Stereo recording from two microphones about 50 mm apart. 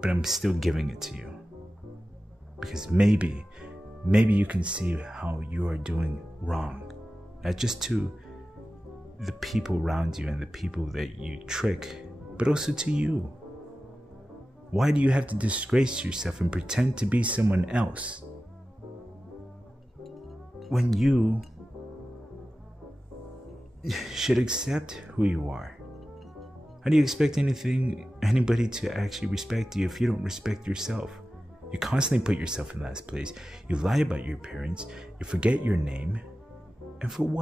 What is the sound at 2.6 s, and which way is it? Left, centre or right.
Speech, centre.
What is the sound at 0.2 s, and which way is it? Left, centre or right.
Speech, centre.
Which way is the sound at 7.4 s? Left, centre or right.
Centre.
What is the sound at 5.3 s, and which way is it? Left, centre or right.
Speech, right.